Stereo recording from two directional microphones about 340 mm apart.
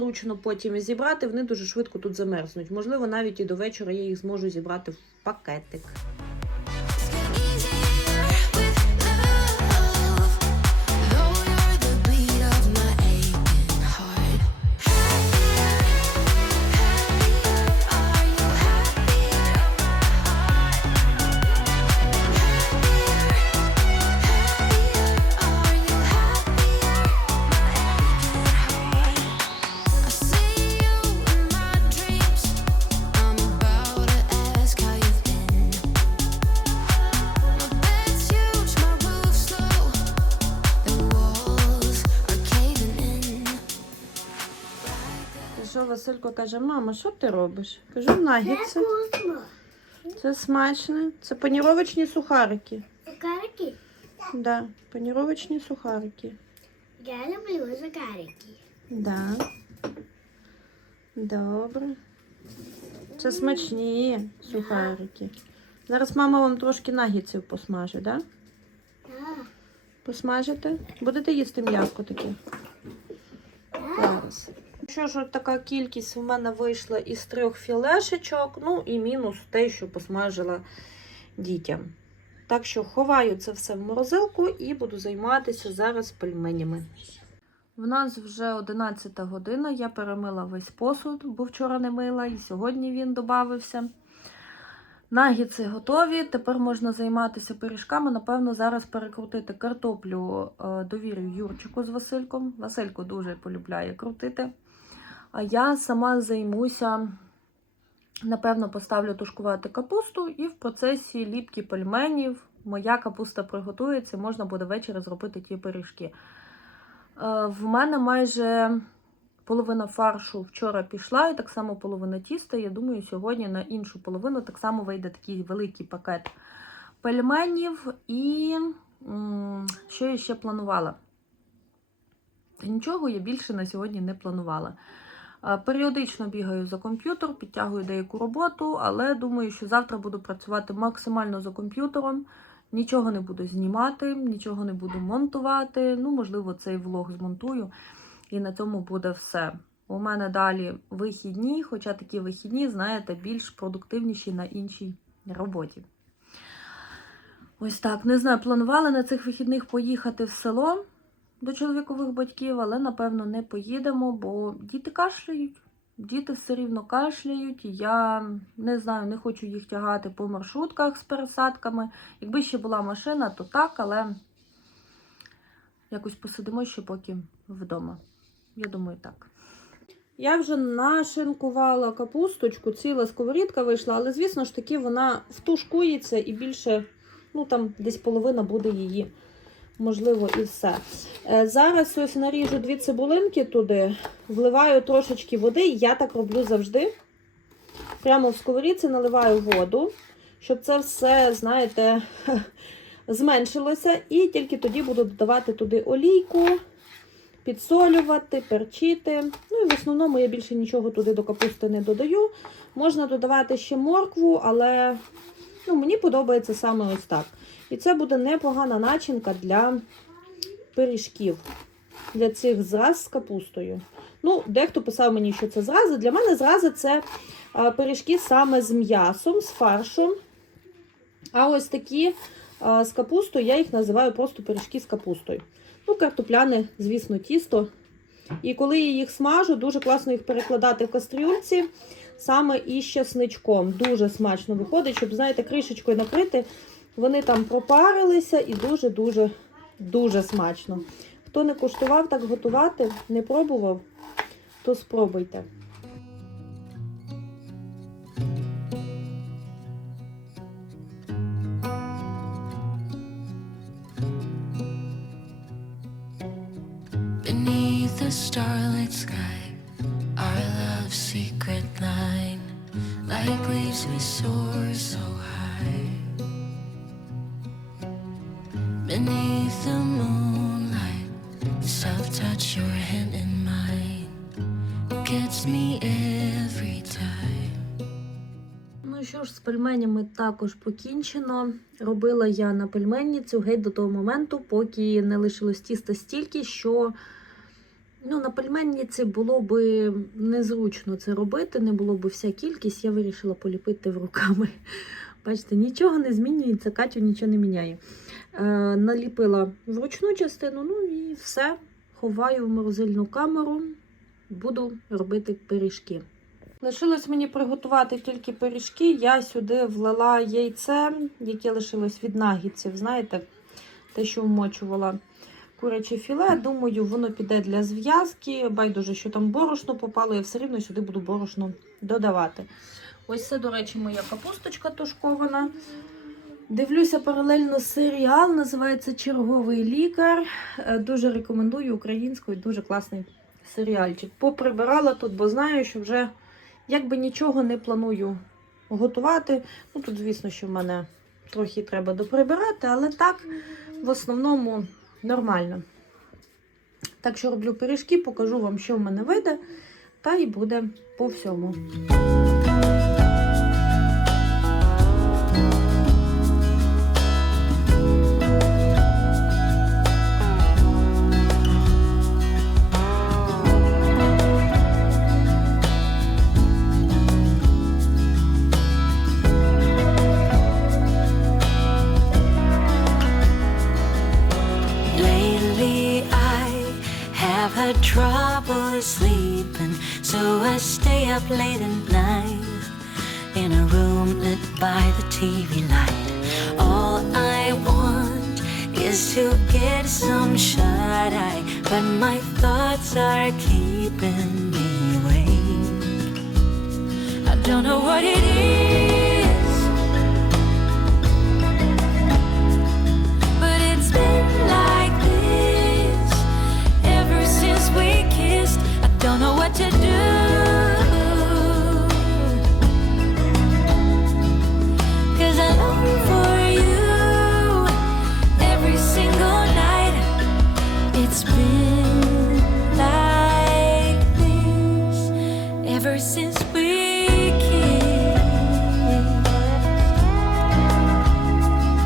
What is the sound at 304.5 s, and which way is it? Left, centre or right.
Speech, centre.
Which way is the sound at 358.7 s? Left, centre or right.
Right.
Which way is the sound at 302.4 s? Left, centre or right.
Centre.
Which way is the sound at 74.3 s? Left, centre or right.
Centre.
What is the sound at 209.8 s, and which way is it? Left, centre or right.
Speech, centre.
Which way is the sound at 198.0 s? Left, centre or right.
Centre.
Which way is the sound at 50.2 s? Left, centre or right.
Centre.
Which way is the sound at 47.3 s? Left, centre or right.
Right.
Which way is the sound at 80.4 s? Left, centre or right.
Right.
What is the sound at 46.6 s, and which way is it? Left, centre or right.
Speech, right.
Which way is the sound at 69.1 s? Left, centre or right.
Centre.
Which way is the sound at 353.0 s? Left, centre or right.
Centre.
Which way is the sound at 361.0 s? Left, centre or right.
Centre.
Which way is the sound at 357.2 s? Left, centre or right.
Right.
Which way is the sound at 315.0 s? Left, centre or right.
Centre.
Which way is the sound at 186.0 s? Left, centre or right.
Centre.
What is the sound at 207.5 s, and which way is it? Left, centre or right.
Speech, centre.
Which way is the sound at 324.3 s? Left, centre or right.
Centre.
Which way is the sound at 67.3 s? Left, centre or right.
Right.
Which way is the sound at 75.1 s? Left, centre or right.
Centre.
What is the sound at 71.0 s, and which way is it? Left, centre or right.
Speech, centre.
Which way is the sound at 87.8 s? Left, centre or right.
Centre.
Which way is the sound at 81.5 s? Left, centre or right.
Centre.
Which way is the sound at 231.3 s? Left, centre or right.
Centre.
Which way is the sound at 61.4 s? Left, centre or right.
Right.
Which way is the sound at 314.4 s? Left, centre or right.
Right.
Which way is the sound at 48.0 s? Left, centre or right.
Centre.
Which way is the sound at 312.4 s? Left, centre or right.
Centre.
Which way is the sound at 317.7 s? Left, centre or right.
Centre.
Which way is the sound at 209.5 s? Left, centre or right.
Centre.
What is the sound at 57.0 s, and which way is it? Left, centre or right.
Speech, centre.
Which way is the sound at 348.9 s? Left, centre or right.
Centre.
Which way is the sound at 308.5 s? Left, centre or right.
Centre.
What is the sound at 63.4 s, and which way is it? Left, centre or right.
Speech, centre.